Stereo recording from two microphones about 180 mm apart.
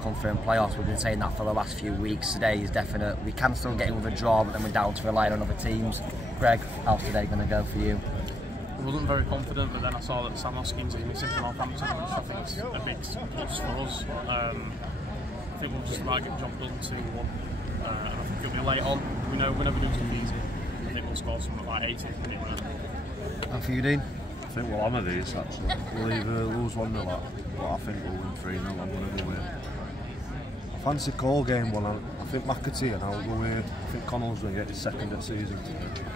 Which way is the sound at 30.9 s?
20° left (ahead or behind).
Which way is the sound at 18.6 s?
25° right (ahead or behind).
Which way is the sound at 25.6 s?
5° left (ahead or behind).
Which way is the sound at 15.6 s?
25° right (ahead or behind).